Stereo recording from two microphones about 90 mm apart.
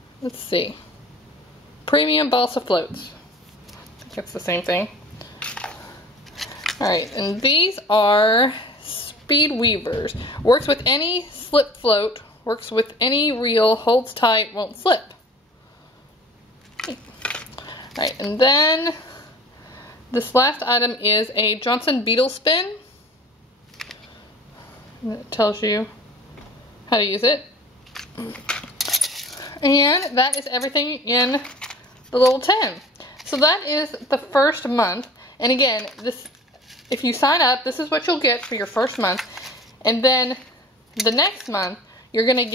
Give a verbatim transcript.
let's see. Premium balsa floats. I think it's the same thing. Alright, and these are Speed Weavers. Works with any slip float, works with any reel, holds tight, won't slip. Alright, and then this last item is a Johnson Beetle Spin. And it tells you how to use it. And that is everything in the little tin. So that is the first month. And again, this, if you sign up, this is what you'll get for your first month. And then the next month, you're going to get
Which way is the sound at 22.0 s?
65° left (ahead or behind).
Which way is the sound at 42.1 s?
55° left (ahead or behind).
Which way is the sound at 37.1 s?
40° left (ahead or behind).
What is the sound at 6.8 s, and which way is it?
Speech, 40° left (ahead or behind).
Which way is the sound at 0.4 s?
85° left.